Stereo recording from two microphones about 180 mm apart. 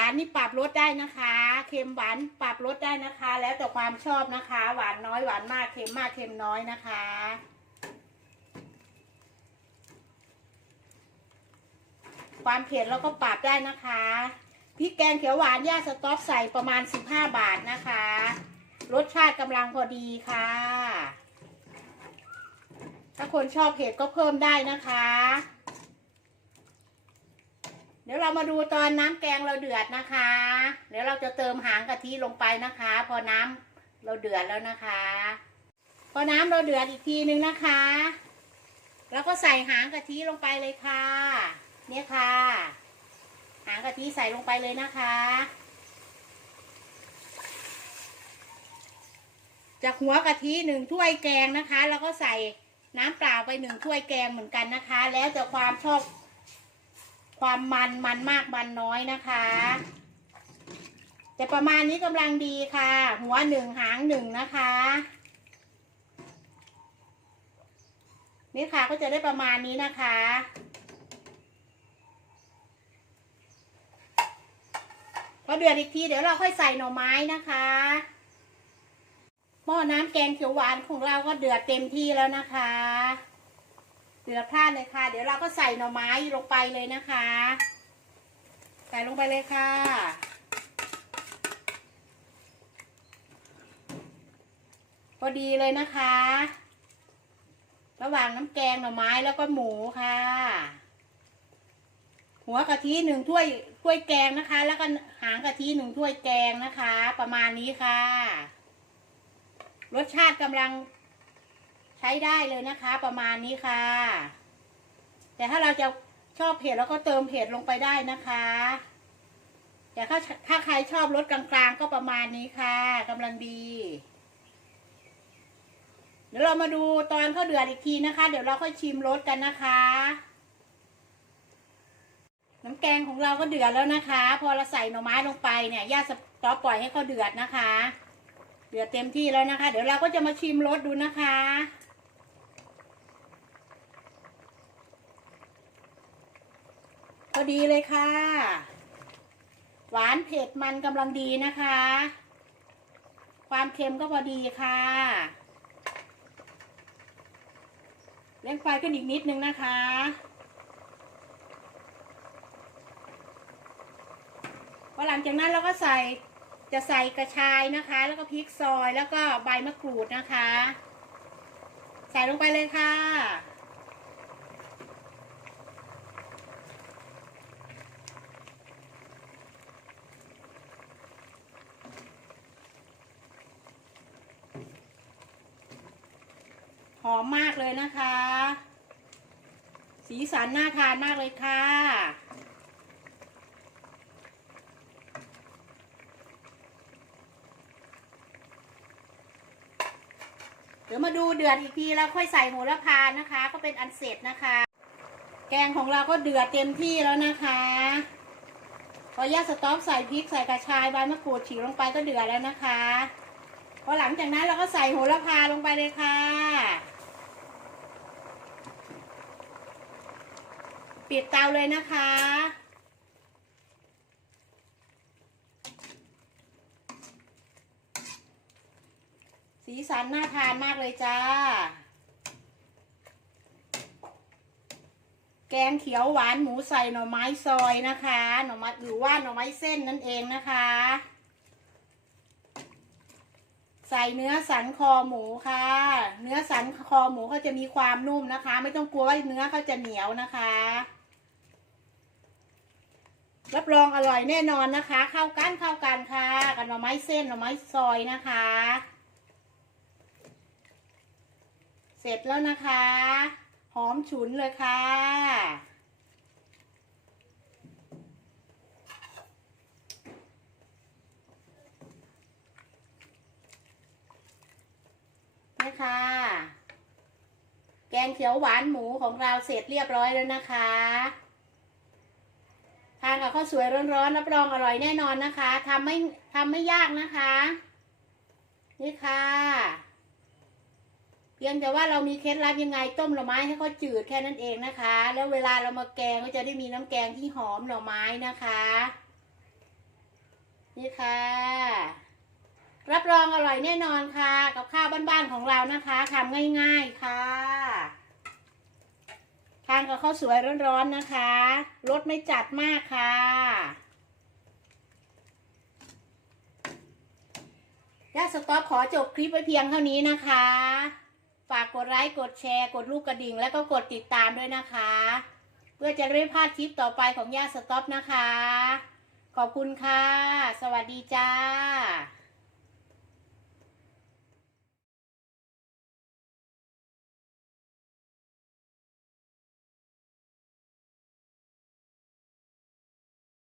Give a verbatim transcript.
หวานนี่ปรับลดได้นะคะเค็มหวานปรับลดได้นะคะแล้วแต่ความชอบนะคะหวานน้อยหวานมากเค็มมากเค็มน้อยนะคะความเผ็ดเราก็ปรับได้นะคะพริกแกงเขียวหวานย่าสต๊อกใส่ประมาณสิบห้าบาทนะคะรสชาติกำลังพอดีค่ะถ้าคนชอบเผ็ดก็เพิ่มได้นะคะเดี๋ยวเรามาดูตอนน้ำแกงเราเดือดนะคะเดี๋ยวเราจะเติมหางกะทิลงไปนะคะพอน้ำเราเดือดแล้วนะคะพอน้ำเราเดือดอีกทีนึงนะคะแล้วก็ใส่หางกะทิลงไปเลยค่ะเนี่ยค่ะหางกะทิใส่ลงไปเลยนะคะจากหัวกะทิหนึ่งถ้วยแกงนะคะแล้วก็ใส่น้ำเปล่าไปหนึ่งถ้วยแกงเหมือนกันนะคะแล้วแต่ความชอบความมันมันมากมันน้อยนะคะแต่ประมาณนี้กำลังดีค่ะหัวหนึ่งหางหนึ่งนะคะนี่ค่ะก็จะได้ประมาณนี้นะคะพอเดือดอีกทีเดี๋ยวเราค่อยใส่หน่อไม้นะคะหม้อน้ำแกงเขียวหวานของเราก็เดือดเต็มที่แล้วนะคะเดือดพลาดเลยค่ะเดี๋ยวเราก็ใส่หน่อไม้ลงไปเลยนะคะใส่ลงไปเลยค่ะพอดีเลยนะคะระหว่างน้ำแกงหน่อไม้แล้วก็หมูค่ะหัวกะทิหนึ่งถ้วยถ้วยแกงนะคะแล้วก็หางกะทิหนึ่งถ้วยแกงนะคะประมาณนี้ค่ะรสชาติกำลังใช้ได้เลยนะคะประมาณนี้ค่ะแต่ถ้าเราจะชอบเผ็ดแล้วก็เติมเผ็ดลงไปได้นะคะแต่ถ้าถ้าใครชอบรสกลางๆก็ประมาณนี้ค่ะกำลังดีเดี๋ยวเรามาดูตอนเขาเดือดอีกทีนะคะเดี๋ยวเราค่อยชิมรสกันนะคะน้ำแกงของเราก็เดือดแล้วนะคะพอเราใส่หน่อไม้ลงไปเนี่ยย่าสต๊อกปล่อยให้เขาเดือดนะคะเดือดเต็มที่แล้วนะคะเดี๋ยวเราก็จะมาชิมรสดูนะคะพอดีเลยค่ะหวานเผ็ดมันกำลังดีนะคะความเค็มก็พอดีค่ะเร่งไฟขึ้นอีกนิดนึงนะคะพอหลังจากนั้นเราก็ใส่จะใส่กระชายนะคะแล้วก็พริกซอยแล้วก็ใบมะกรูดนะคะใส่ลงไปเลยค่ะ หอมมากเลยนะคะสีสันน่าทานมากเลยค่ะเดี๋ยวมาดูเดือดอีกทีแล้วค่อยใส่โหระพานะคะก็เป็นอันเสร็จนะคะแกงของเราก็เดือดเต็มที่แล้วนะคะพอย่าสต๊อปใส่พริกใส่กระชายใบมะกรูดฉีกลงไปก็เดือดแล้วนะคะพอหลังจากนั้นเราก็ใส่โหระพาลงไปเลยค่ะปิดเตาเลยนะคะสีสันน่าทานมากเลยจ้าแกงเขียวหวานหมูใส่หน่อไม้ซอยนะคะหน่อไม้หรือว่าหน่อไม้เส้นนั่นเองนะคะใส่เนื้อสันคอหมูค่ะเนื้อสันคอหมูเขาจะมีความนุ่มนะคะไม่ต้องกลัวว่าเนื้อเขาจะเหนียวนะคะรับรองอร่อยแน่นอนนะคะเข้ากันเข้ากันค่ะกับหน่อไม้เส้นหน่อไม้ซอยนะคะเสร็จแล้วนะคะหอมฉุนเลยค่ะนี่ค่ะแกงเขียวหวานหมูของเราเสร็จเรียบร้อยแล้วนะคะทานกับข้าวสวยร้อนๆรับรองอร่อยแน่นอนนะคะทำไม่ทำไม่ยากนะคะนี่ค่ะเพียงแต่ว่าเรามีเคล็ดลับยังไงต้มหน่อไม้ให้เขาจืดแค่นั้นเองนะคะแล้วเวลาเรามาแกงก็จะได้มีน้ำแกงที่หอมหน่อไม้นะคะนี่ค่ะรับรองอร่อยแน่นอนค่ะกับข้าวบ้านๆของเรานะคะทำง่ายๆค่ะทานกับข้าวสวยร้อนๆนะคะรสไม่จัดมากค่ะย่าสต๊อปขอจบคลิปไว้เพียงเท่านี้นะคะฝากกดไลค์กดแชร์กดลูกกระดิ่งแล้วก็กดติดตามด้วยนะคะเพื่อจะได้ไม่พลาดคลิปต่อไปของย่าสต๊อปนะคะขอบคุณค่ะสวัสดีจ้า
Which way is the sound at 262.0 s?
25° right (ahead or behind).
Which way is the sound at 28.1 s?
15° right (ahead or behind).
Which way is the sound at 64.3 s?
25° right (ahead or behind).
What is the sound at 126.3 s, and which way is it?
A woman's voice, 30° right (ahead or behind).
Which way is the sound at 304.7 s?
25° right (ahead or behind).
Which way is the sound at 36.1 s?
25° right (ahead or behind).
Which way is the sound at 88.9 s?
45° right (ahead or behind).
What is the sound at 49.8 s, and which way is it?
A woman's voice, 50° right (ahead or behind).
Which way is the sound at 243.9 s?
30° right (ahead or behind).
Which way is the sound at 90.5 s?
20° left (ahead or behind).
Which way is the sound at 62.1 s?
20° right (ahead or behind).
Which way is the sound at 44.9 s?
25° right (ahead or behind).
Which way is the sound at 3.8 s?
20° right (ahead or behind).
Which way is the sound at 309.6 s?
30° right (ahead or behind).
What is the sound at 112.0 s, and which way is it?
A woman's voice, 20° right (ahead or behind).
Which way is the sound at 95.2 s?
25° right (ahead or behind).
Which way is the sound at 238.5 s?
20° right (ahead or behind).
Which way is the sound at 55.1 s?
20° right (ahead or behind).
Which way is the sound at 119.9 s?
35° right (ahead or behind).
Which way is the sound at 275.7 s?
15° right (ahead or behind).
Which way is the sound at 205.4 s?
25° right (ahead or behind).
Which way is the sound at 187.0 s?
25° right (ahead or behind).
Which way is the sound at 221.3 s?
40° right (ahead or behind).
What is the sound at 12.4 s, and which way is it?
A woman's voice, 20° right (ahead or behind).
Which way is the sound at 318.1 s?
15° right (ahead or behind).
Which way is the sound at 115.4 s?
30° right (ahead or behind).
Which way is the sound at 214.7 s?
25° right (ahead or behind).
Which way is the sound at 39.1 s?
50° right (ahead or behind).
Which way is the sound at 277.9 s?
20° right (ahead or behind).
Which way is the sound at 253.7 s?
40° right (ahead or behind).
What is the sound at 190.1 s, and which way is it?
A woman's voice, 35° right (ahead or behind).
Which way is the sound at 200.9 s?
20° right (ahead or behind).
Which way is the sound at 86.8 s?
30° right (ahead or behind).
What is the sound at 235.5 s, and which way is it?
A woman's voice, 25° right (ahead or behind).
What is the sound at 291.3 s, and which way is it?
A woman's voice, 25° right (ahead or behind).